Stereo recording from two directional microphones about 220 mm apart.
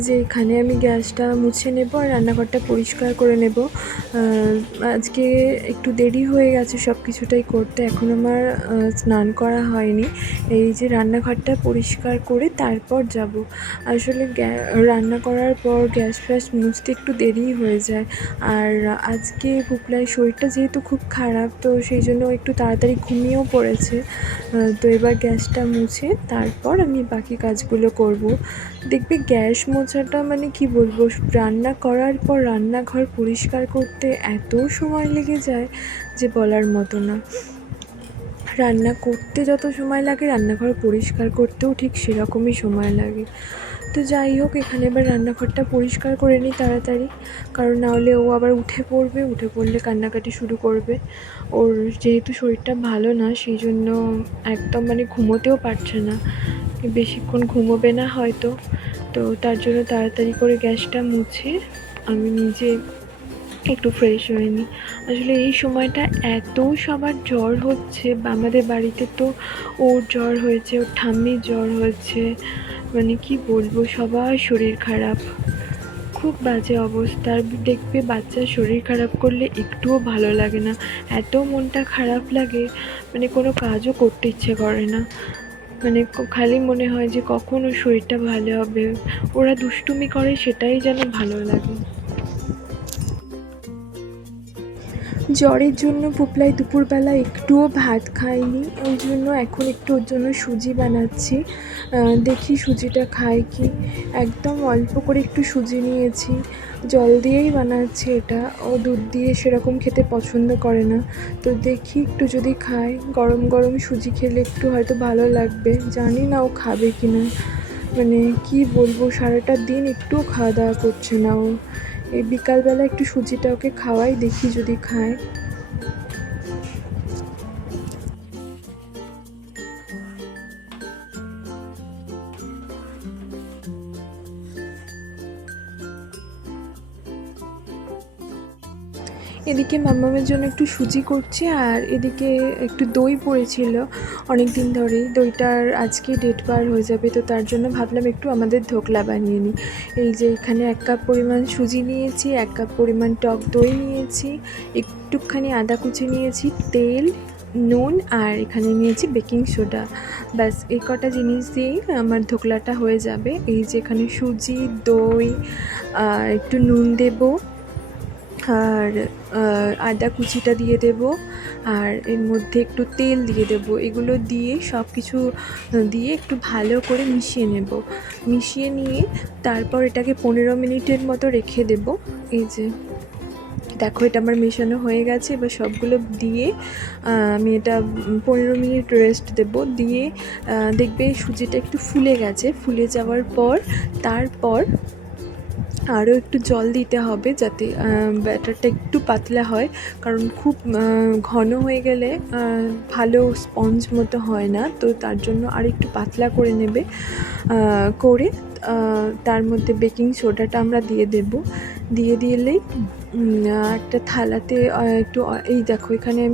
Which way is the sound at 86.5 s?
5° right (ahead or behind).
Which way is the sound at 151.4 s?
15° right (ahead or behind).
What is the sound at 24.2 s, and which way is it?
Speech, 20° right (ahead or behind).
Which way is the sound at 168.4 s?
15° right (ahead or behind).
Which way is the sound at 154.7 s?
15° right (ahead or behind).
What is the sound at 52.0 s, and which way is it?
Speech, 10° right (ahead or behind).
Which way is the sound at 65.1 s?
10° right (ahead or behind).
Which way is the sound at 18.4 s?
20° right (ahead or behind).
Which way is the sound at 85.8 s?
10° right (ahead or behind).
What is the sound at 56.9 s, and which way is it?
Speech, 10° right (ahead or behind).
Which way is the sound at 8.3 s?
15° right (ahead or behind).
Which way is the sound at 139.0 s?
20° right (ahead or behind).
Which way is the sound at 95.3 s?
15° right (ahead or behind).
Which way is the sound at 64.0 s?
15° right (ahead or behind).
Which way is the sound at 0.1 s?
15° right (ahead or behind).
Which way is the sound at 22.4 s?
15° right (ahead or behind).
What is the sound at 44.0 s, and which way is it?
Speech, 20° right (ahead or behind).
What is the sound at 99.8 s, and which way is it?
Speech, 15° right (ahead or behind).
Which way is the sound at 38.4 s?
20° right (ahead or behind).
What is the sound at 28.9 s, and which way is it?
Speech, 15° right (ahead or behind).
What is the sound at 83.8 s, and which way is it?
Speech, 10° right (ahead or behind).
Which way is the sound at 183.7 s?
15° right (ahead or behind).